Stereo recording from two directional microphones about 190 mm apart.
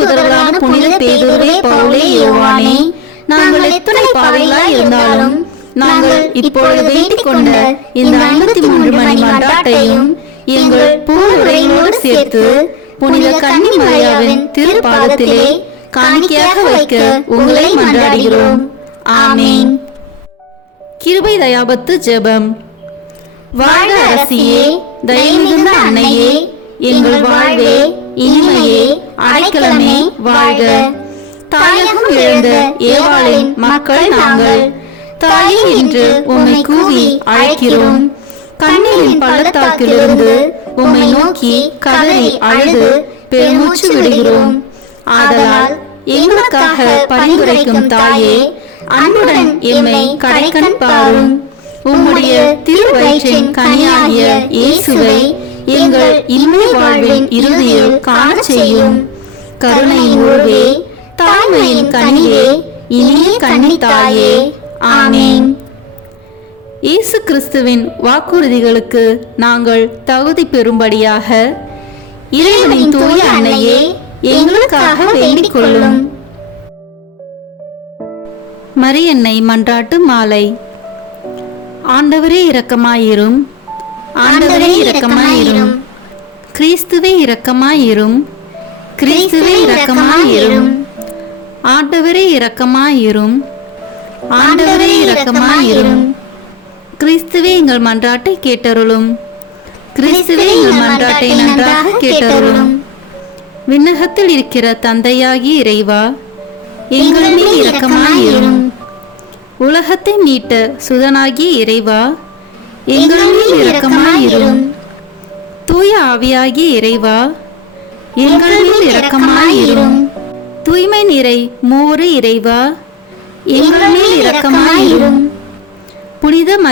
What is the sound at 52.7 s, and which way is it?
A woman's voice, 60° left (ahead or behind).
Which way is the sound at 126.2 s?
60° left (ahead or behind).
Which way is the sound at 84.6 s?
60° left (ahead or behind).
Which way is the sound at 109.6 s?
60° left (ahead or behind).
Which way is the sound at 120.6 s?
60° left (ahead or behind).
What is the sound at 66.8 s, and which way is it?
A woman's voice, 60° left (ahead or behind).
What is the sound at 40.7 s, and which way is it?
Speech, 65° left (ahead or behind).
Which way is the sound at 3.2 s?
60° left (ahead or behind).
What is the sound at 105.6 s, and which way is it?
A woman's voice, 60° left (ahead or behind).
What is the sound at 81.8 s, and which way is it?
A woman's voice, 60° left (ahead or behind).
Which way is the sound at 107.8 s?
60° left (ahead or behind).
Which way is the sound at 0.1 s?
55° left (ahead or behind).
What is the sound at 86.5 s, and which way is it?
Speech, 60° left (ahead or behind).